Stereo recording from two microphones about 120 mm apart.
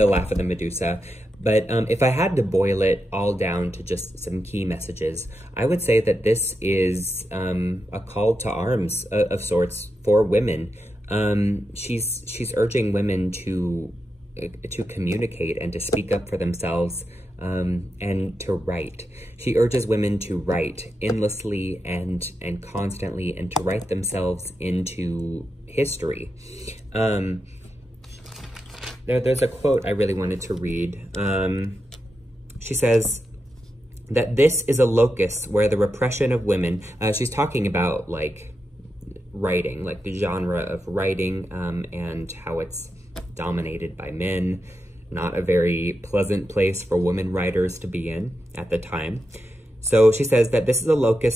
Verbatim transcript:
The Laugh of the Medusa. But um, if I had to boil it all down to just some key messages, I would say that this is um, a call to arms of, of sorts for women. Um, she's she's urging women to uh, to communicate and to speak up for themselves um, and to write. She urges women to write endlessly and and constantly, and to write themselves into history. Um, There, there's a quote I really wanted to read. Um, she says that this is a locus where the repression of women, uh, she's talking about like writing, like the genre of writing um, and how it's dominated by men. Not a very pleasant place for women writers to be in at the time. So she says that this is a locus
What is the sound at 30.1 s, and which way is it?
Speech, 25° right (ahead or behind).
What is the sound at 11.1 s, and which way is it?
Speech, 60° left (ahead or behind).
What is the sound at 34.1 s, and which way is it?
Speech, 20° right (ahead or behind).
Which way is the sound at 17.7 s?
60° left (ahead or behind).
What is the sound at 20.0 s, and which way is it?
Speech, 55° left (ahead or behind).